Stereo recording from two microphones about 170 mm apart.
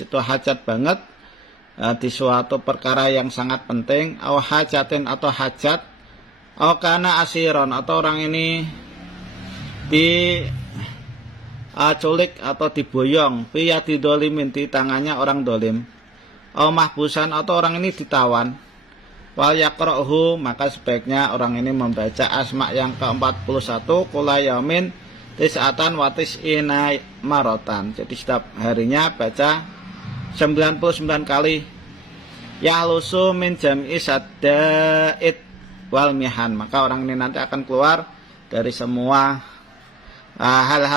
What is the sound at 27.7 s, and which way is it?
A man's voice, centre (ahead or behind).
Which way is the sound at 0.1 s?
Centre (ahead or behind).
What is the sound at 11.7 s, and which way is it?
Speech, centre (ahead or behind).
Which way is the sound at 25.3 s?
Centre (ahead or behind).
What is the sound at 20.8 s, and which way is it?
A man's voice, 35° left (ahead or behind).